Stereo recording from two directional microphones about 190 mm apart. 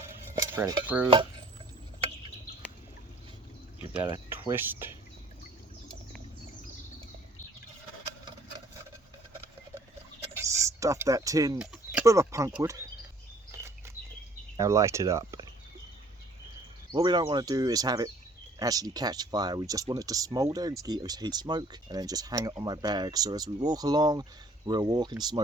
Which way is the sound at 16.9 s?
25° right (ahead or behind).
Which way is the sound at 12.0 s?
15° right (ahead or behind).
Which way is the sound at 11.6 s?
5° right (ahead or behind).